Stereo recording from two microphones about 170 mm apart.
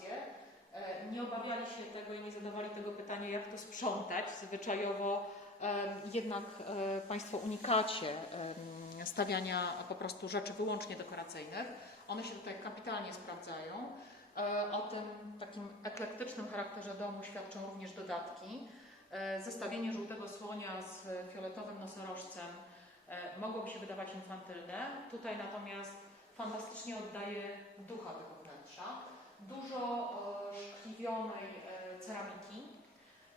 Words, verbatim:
nie obawiali się tego i nie zadawali tego pytania, jak to sprzątać. Zwyczajowo jednak Państwo unikacie stawiania po prostu rzeczy wyłącznie dekoracyjnych. One się tutaj kapitalnie sprawdzają. O tym takim eklektycznym charakterze domu świadczą również dodatki. Zestawienie żółtego słonia z fioletowym nosorożcem mogłoby się wydawać infantylne. Tutaj natomiast fantastycznie oddaje ducha tego wnętrza. Dużo szkliwionej ceramiki.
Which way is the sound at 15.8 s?
15° left (ahead or behind).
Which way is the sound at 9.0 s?
70° left (ahead or behind).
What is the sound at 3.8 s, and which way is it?
A woman's voice, 50° left (ahead or behind).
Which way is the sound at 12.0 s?
75° left (ahead or behind).